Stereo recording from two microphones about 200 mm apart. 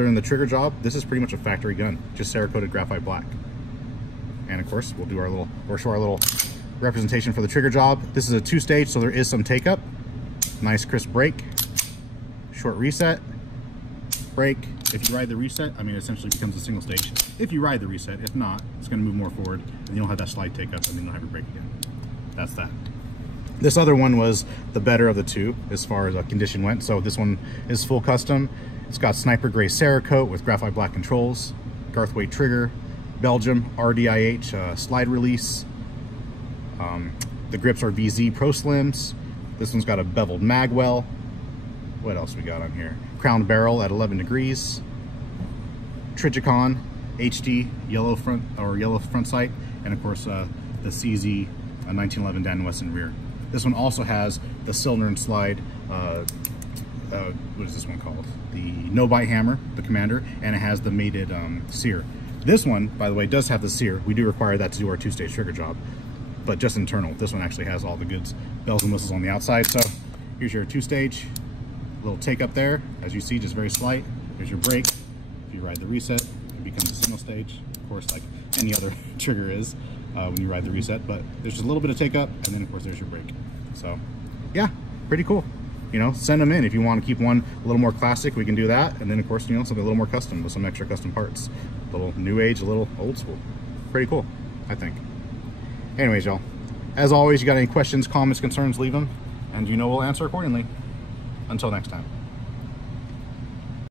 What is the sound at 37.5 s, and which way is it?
Speech, 55° left (ahead or behind).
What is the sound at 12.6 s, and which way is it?
Speech, 55° left (ahead or behind).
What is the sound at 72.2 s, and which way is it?
Speech, 55° left (ahead or behind).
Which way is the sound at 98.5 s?
35° left (ahead or behind).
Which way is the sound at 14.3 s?
55° left (ahead or behind).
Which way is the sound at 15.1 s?
35° left (ahead or behind).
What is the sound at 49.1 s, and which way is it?
A man's voice, 55° left (ahead or behind).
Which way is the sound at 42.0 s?
55° left (ahead or behind).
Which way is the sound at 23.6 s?
55° left (ahead or behind).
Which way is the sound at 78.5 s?
35° left (ahead or behind).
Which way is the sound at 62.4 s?
55° left (ahead or behind).